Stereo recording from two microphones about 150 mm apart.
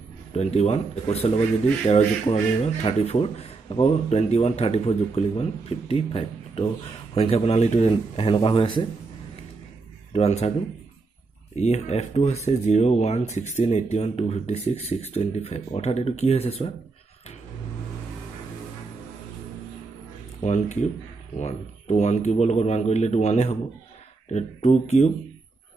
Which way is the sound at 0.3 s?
45° left (ahead or behind).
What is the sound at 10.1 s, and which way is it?
Speech, 45° left (ahead or behind).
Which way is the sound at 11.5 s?
45° left (ahead or behind).